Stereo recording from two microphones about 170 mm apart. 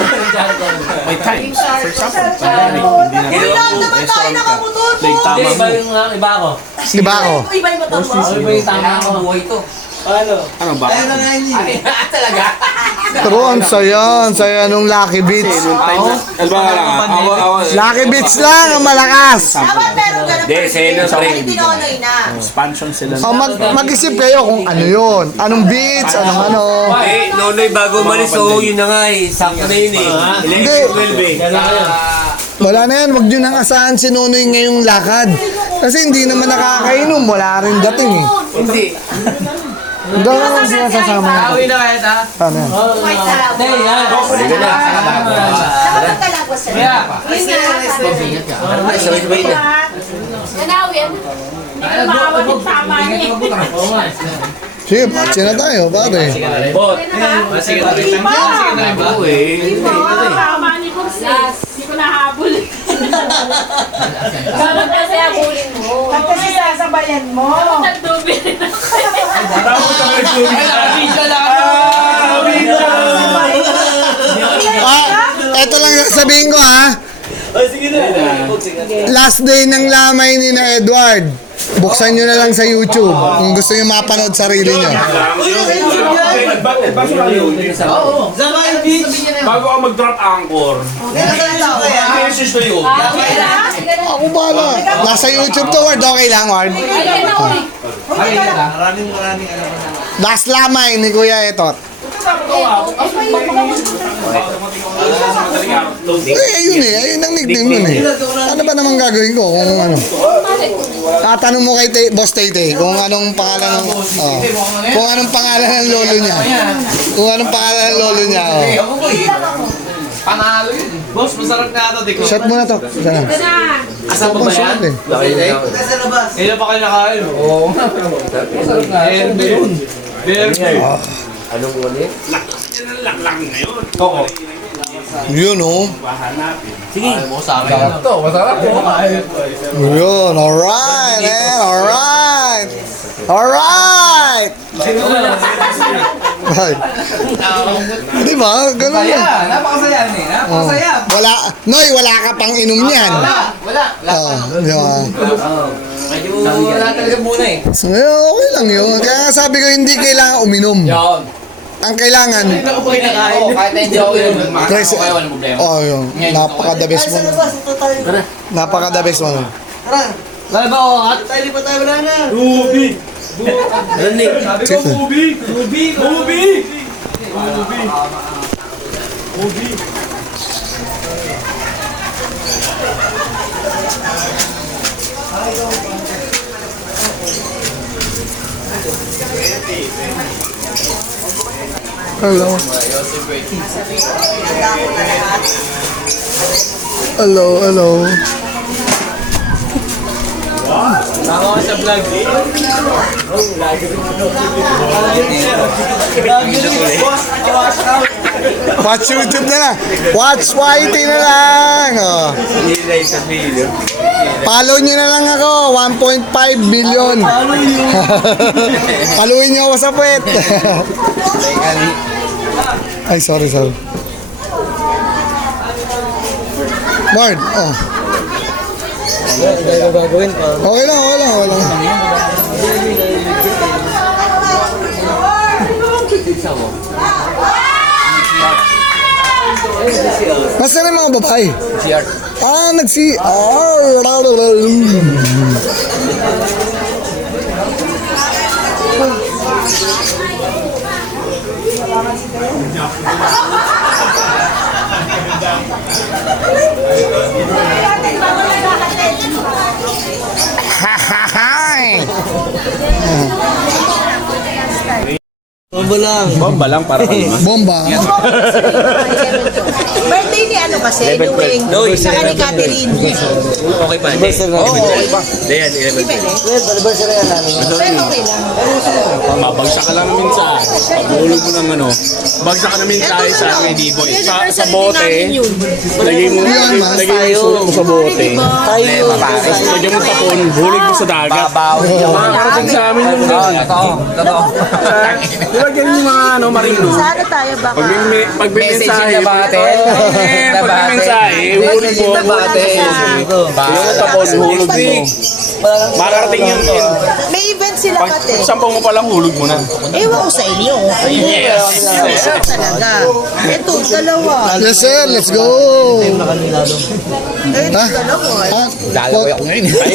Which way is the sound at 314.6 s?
80° left.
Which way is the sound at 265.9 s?
20° left (ahead or behind).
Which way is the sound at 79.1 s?
90° left.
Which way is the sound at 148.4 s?
30° left (ahead or behind).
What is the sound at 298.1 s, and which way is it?
Speech, 20° left (ahead or behind).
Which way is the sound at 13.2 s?
20° left (ahead or behind).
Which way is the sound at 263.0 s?
25° left (ahead or behind).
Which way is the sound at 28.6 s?
10° left (ahead or behind).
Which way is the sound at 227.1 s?
65° left (ahead or behind).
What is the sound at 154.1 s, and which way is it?
Speech, 65° left (ahead or behind).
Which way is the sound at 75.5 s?
55° left (ahead or behind).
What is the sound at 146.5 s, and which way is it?
Speech, 25° left (ahead or behind).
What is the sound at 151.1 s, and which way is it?
Speech, 50° left (ahead or behind).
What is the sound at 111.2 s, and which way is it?
A man's voice, 90° left.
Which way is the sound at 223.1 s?
55° left (ahead or behind).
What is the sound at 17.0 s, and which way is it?
A man's voice, 15° left (ahead or behind).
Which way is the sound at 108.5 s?
90° left.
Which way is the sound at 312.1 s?
15° left (ahead or behind).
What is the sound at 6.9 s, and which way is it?
Speech, 5° left (ahead or behind).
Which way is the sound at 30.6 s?
15° left (ahead or behind).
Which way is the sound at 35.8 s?
90° left.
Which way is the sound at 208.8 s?
15° left (ahead or behind).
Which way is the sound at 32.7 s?
80° left.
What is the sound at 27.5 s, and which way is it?
Speech, centre (ahead or behind).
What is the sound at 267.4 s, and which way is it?
Speech, 80° left.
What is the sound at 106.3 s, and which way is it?
Speech, 70° left (ahead or behind).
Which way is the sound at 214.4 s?
25° left (ahead or behind).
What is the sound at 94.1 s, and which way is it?
Speech, 50° left (ahead or behind).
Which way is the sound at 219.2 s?
55° left (ahead or behind).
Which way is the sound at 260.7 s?
20° left (ahead or behind).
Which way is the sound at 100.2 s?
50° left (ahead or behind).